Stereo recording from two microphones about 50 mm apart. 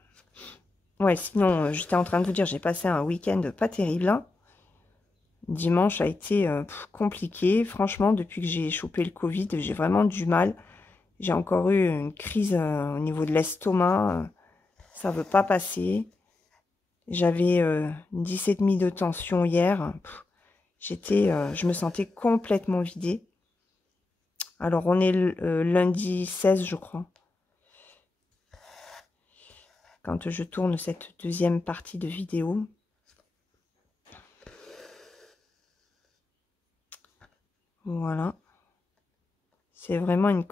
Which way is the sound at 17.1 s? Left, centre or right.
Left.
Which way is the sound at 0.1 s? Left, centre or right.
Left.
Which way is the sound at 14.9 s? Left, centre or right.
Left.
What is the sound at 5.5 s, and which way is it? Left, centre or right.
Speech, left.